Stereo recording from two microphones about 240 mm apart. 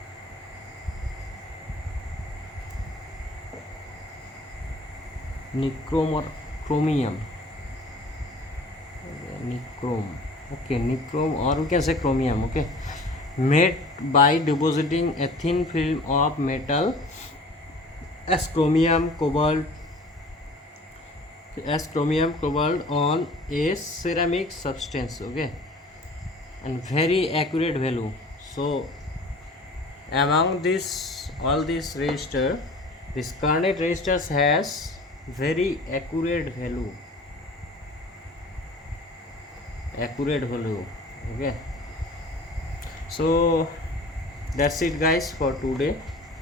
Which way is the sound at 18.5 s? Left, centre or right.
Left.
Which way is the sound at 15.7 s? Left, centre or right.
Left.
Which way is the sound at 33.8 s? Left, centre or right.
Left.